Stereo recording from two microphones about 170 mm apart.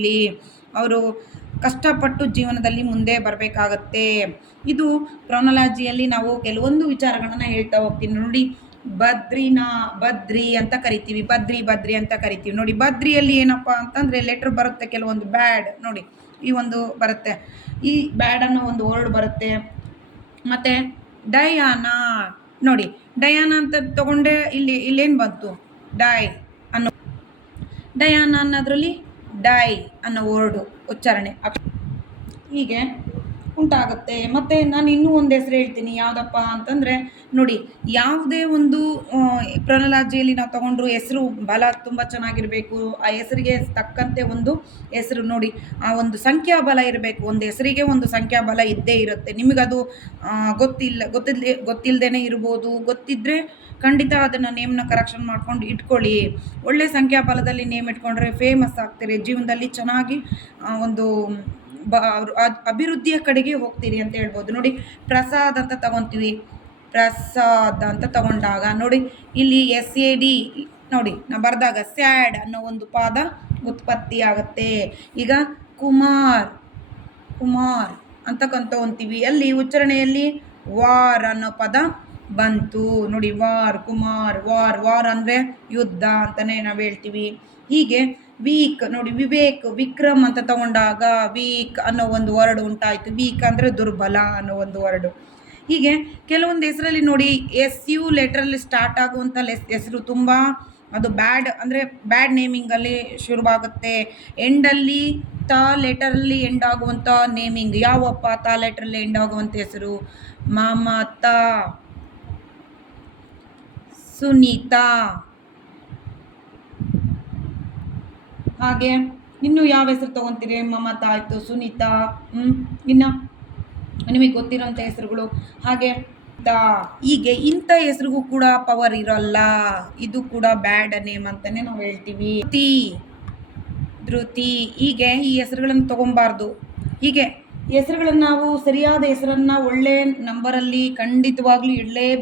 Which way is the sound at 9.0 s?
70° right (ahead or behind).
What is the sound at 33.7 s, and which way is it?
A woman's voice, 60° right (ahead or behind).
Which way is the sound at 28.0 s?
55° right (ahead or behind).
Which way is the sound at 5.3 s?
50° right (ahead or behind).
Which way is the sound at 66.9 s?
70° right (ahead or behind).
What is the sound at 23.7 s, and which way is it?
A woman's voice, 60° right (ahead or behind).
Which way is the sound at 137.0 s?
70° right (ahead or behind).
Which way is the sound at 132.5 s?
70° right (ahead or behind).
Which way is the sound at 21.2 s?
60° right (ahead or behind).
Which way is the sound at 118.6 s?
90° right.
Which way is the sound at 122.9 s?
80° right.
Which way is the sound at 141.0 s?
55° right (ahead or behind).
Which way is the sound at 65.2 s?
70° right (ahead or behind).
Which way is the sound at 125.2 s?
70° right (ahead or behind).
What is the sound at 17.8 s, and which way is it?
Speech, 70° right (ahead or behind).